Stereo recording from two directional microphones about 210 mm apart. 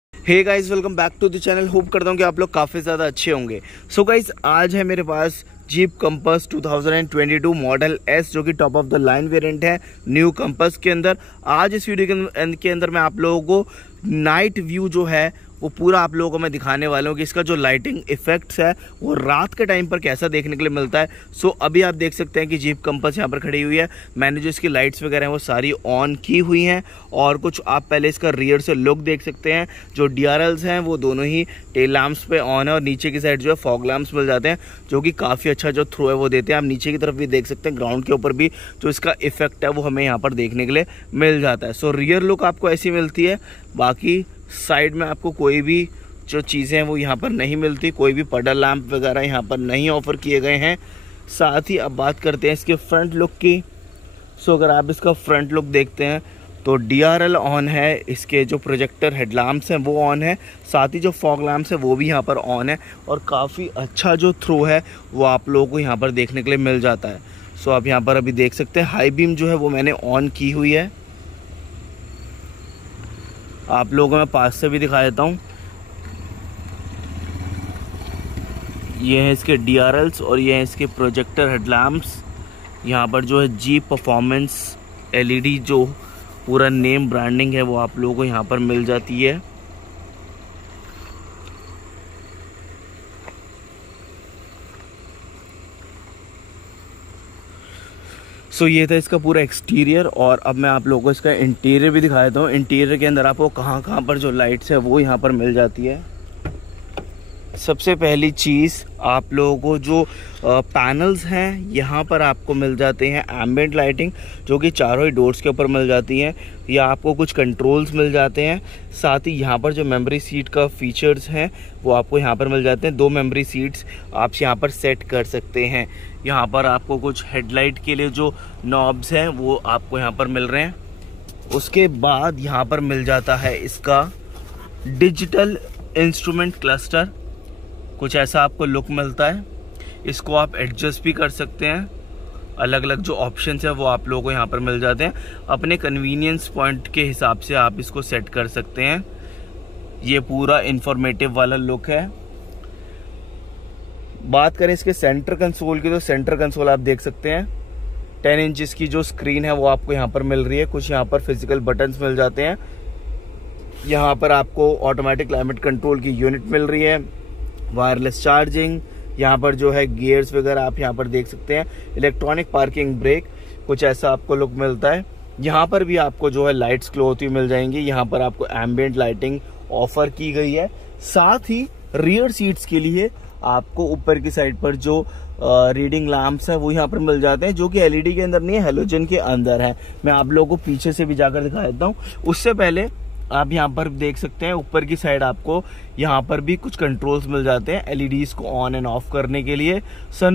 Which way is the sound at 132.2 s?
10° right (ahead or behind).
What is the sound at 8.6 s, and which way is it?
Speech, 45° left (ahead or behind).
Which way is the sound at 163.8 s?
10° left (ahead or behind).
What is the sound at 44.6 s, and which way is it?
A man's voice, 5° right (ahead or behind).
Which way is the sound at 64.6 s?
Centre (ahead or behind).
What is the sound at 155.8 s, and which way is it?
Speech, 10° left (ahead or behind).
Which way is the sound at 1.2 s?
25° left (ahead or behind).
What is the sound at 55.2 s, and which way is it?
Speech, 35° left (ahead or behind).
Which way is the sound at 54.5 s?
45° left (ahead or behind).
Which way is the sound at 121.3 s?
30° left (ahead or behind).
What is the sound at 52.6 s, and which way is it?
Speech, 45° left (ahead or behind).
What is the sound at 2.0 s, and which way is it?
Speech, 5° left (ahead or behind).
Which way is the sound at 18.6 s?
40° left (ahead or behind).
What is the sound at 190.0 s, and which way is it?
A man's voice, 30° left (ahead or behind).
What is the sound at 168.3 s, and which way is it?
A man's voice, 10° left (ahead or behind).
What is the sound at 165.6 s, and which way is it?
Speech, 15° left (ahead or behind).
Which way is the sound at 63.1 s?
30° right (ahead or behind).